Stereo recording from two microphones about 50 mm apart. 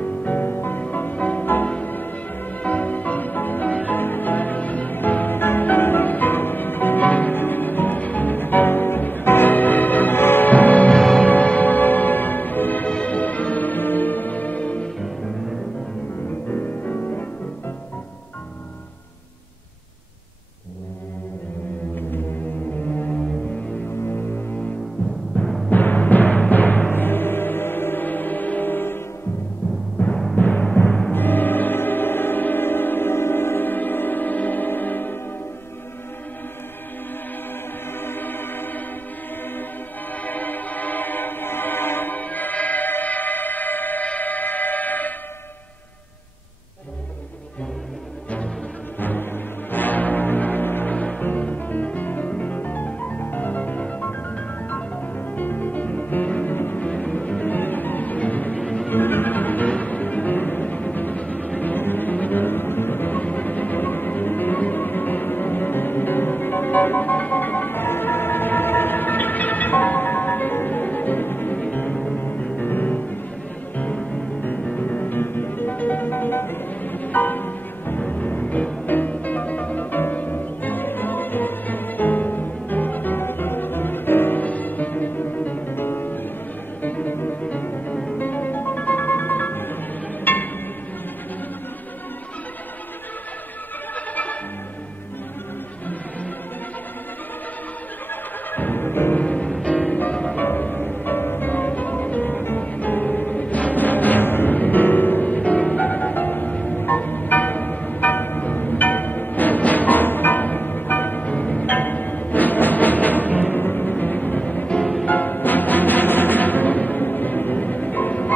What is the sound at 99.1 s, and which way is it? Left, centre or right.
Music, left.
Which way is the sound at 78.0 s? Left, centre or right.
Left.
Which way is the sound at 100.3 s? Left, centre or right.
Left.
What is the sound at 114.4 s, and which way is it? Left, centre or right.
Music, left.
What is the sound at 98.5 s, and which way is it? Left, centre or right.
Music, left.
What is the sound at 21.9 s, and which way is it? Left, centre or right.
Music, left.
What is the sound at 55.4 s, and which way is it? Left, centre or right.
Music, left.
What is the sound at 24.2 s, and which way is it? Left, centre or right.
Music, left.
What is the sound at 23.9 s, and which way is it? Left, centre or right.
Music, left.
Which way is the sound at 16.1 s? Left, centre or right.
Left.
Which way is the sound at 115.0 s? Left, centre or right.
Left.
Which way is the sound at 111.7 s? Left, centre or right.
Left.